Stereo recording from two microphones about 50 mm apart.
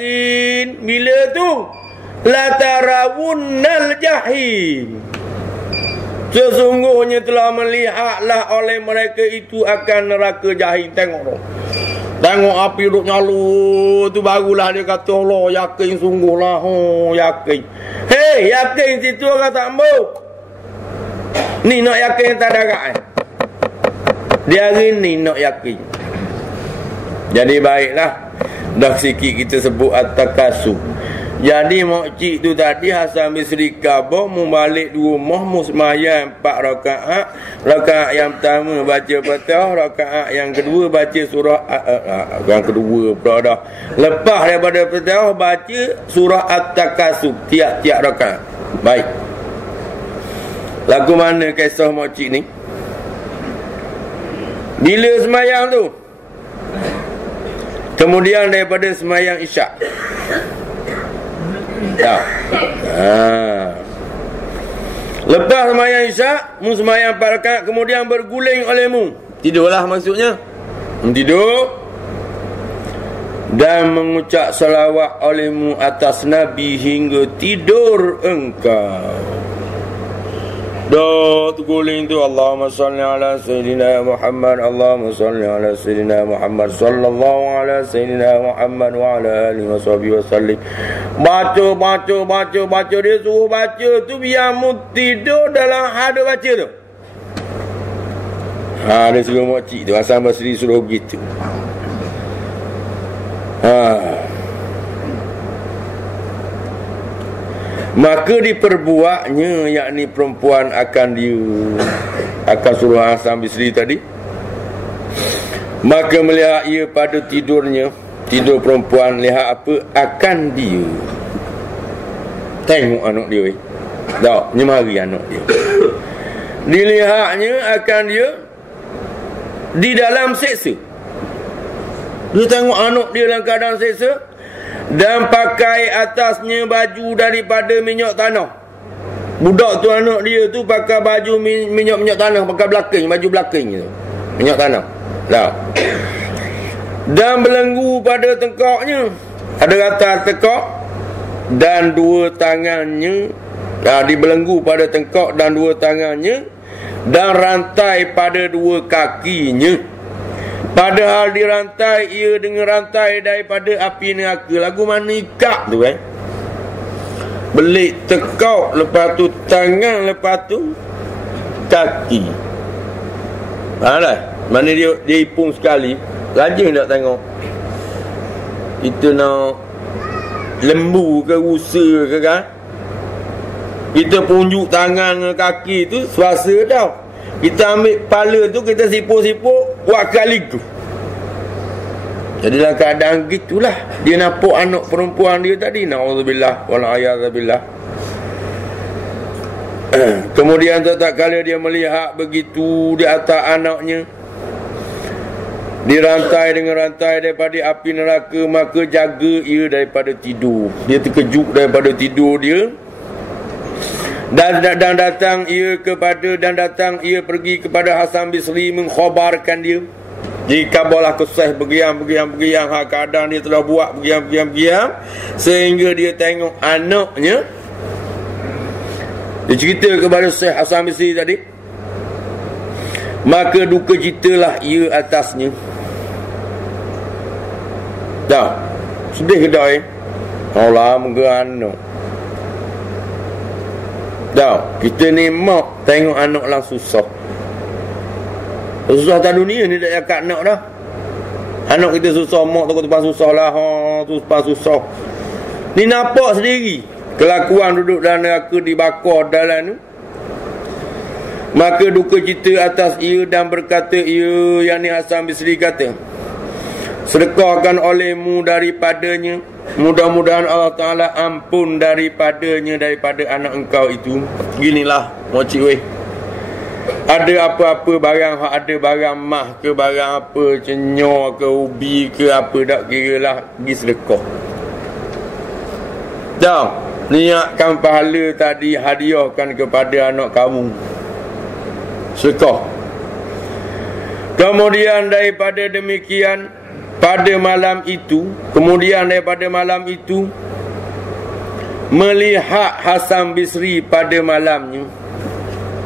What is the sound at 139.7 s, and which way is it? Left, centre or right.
A man's voice, left.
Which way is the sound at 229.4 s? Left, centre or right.
Left.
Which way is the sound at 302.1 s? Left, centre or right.
Left.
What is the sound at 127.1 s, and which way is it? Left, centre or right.
A man's voice, left.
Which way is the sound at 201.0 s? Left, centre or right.
Left.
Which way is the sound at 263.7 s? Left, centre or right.
Left.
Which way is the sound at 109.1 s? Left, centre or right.
Right.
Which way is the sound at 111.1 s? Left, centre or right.
Left.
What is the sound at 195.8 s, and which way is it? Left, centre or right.
Mantra, left.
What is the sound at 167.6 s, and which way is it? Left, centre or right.
A man's voice, centre.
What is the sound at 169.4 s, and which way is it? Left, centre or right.
A man's voice, left.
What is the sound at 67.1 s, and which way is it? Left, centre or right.
A man's voice, right.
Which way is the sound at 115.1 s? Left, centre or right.
Left.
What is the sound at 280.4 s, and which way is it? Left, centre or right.
A man's voice, left.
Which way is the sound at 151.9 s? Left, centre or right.
Right.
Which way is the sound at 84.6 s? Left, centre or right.
Left.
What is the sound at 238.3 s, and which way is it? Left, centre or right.
A man's voice, left.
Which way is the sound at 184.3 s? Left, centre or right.
Centre.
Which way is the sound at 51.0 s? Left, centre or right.
Centre.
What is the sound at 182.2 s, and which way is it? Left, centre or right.
A man's voice, centre.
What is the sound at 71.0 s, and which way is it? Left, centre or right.
Speech, left.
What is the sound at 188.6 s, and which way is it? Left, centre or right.
A man's voice, centre.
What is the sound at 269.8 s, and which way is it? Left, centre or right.
A man's voice, left.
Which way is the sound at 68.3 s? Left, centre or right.
Left.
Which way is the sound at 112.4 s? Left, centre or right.
Centre.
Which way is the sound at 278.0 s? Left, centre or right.
Left.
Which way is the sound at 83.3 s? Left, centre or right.
Left.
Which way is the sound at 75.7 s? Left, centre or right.
Left.